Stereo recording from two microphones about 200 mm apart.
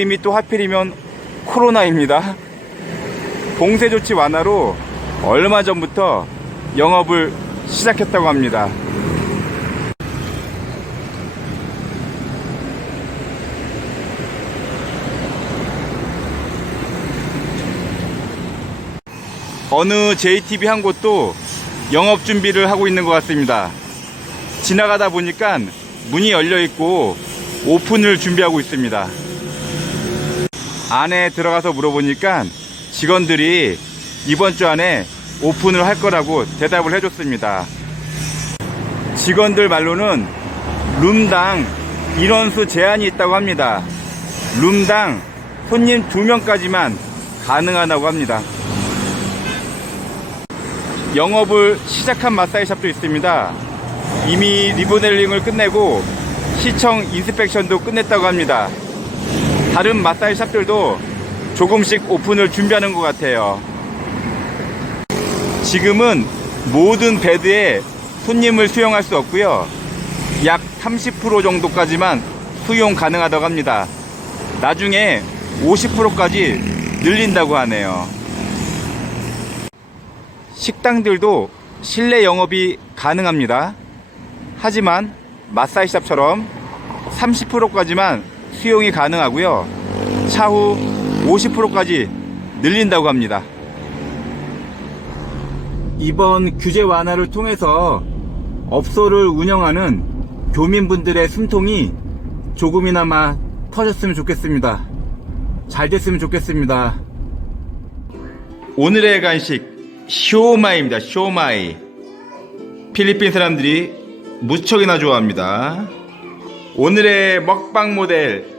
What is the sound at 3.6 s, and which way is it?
Speech, 5° left (ahead or behind).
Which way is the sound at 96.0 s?
20° right (ahead or behind).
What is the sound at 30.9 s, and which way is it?
Speech, 5° left (ahead or behind).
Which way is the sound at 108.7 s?
Centre (ahead or behind).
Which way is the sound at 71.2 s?
Centre (ahead or behind).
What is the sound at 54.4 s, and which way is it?
Speech, 5° left (ahead or behind).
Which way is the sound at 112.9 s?
Centre (ahead or behind).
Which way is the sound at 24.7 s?
Centre (ahead or behind).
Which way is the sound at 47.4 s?
10° left (ahead or behind).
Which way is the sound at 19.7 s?
Centre (ahead or behind).